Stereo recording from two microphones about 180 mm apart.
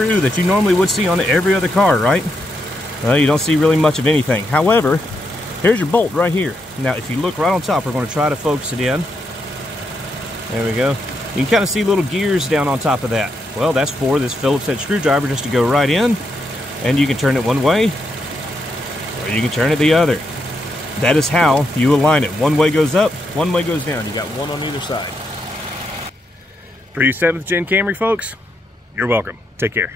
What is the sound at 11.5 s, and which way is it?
Speech, centre (ahead or behind).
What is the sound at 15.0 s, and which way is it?
Speech, 5° right (ahead or behind).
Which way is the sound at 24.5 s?
25° left (ahead or behind).